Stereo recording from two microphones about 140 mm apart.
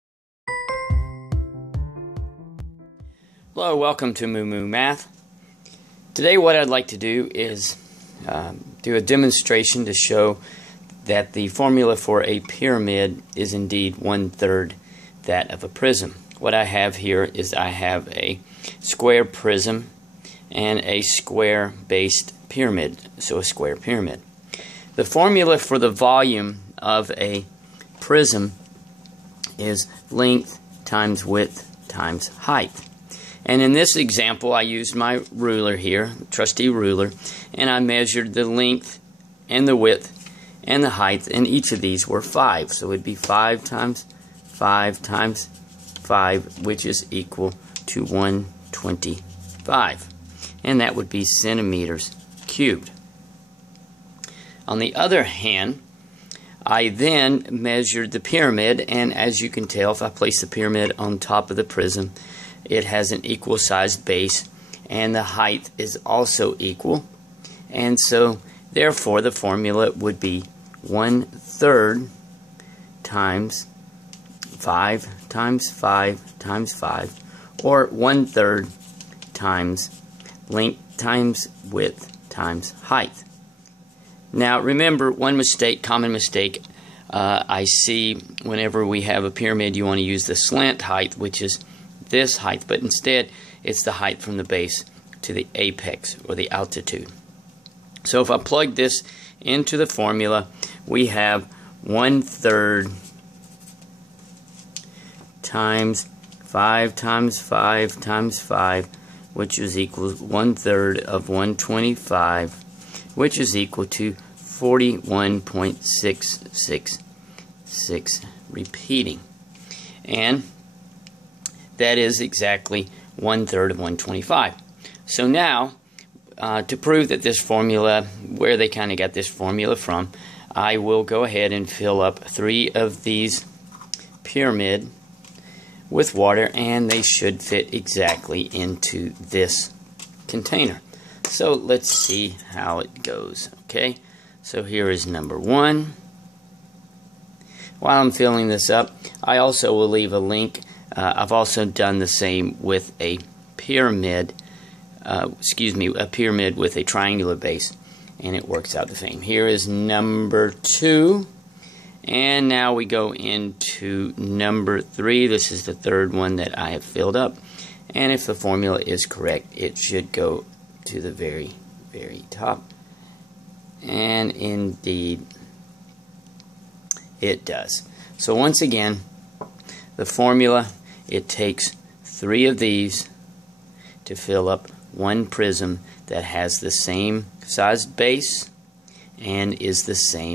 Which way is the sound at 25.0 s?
25° left (ahead or behind).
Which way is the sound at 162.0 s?
10° left (ahead or behind).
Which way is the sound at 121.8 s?
5° left (ahead or behind).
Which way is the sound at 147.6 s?
20° left (ahead or behind).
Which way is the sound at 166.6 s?
5° left (ahead or behind).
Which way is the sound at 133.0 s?
15° left (ahead or behind).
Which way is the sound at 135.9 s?
20° left (ahead or behind).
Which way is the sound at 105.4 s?
15° left (ahead or behind).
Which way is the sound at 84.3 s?
15° left (ahead or behind).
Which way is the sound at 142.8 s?
15° left (ahead or behind).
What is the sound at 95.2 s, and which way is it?
Speech, 5° left (ahead or behind).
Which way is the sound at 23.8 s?
10° left (ahead or behind).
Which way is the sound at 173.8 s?
25° left (ahead or behind).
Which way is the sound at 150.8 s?
15° left (ahead or behind).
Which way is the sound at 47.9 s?
15° left (ahead or behind).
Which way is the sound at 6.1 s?
20° left (ahead or behind).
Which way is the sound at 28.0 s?
25° left (ahead or behind).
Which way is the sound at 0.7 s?
Centre (ahead or behind).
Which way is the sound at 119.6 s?
5° left (ahead or behind).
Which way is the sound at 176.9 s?
20° left (ahead or behind).